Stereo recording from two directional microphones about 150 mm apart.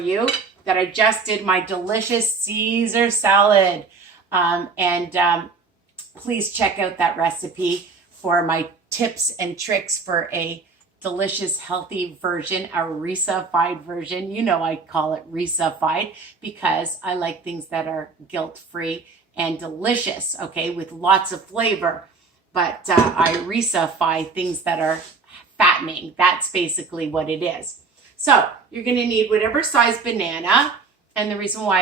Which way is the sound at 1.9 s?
15° right (ahead or behind).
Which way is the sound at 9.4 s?
20° right (ahead or behind).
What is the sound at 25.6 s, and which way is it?
A woman's voice, 10° right (ahead or behind).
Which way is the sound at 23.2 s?
Centre (ahead or behind).